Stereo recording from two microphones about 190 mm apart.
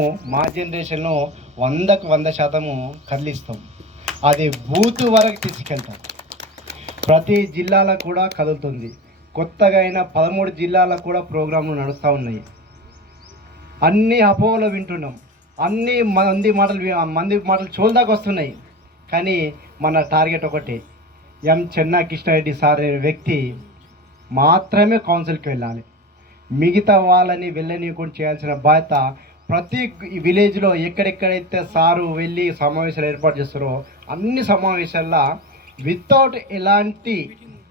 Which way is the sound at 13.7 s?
55° right (ahead or behind).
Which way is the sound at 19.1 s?
55° right (ahead or behind).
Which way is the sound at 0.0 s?
55° right (ahead or behind).